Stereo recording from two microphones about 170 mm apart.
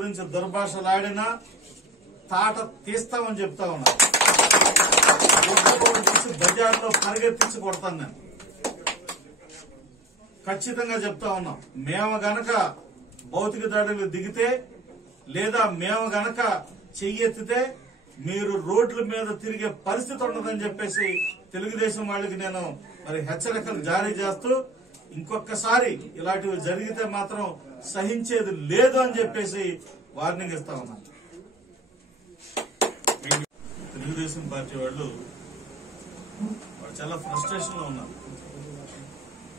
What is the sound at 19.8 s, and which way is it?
A man's voice, centre (ahead or behind).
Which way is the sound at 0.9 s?
Centre (ahead or behind).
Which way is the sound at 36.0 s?
Centre (ahead or behind).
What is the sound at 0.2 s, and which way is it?
A man's voice, 20° left (ahead or behind).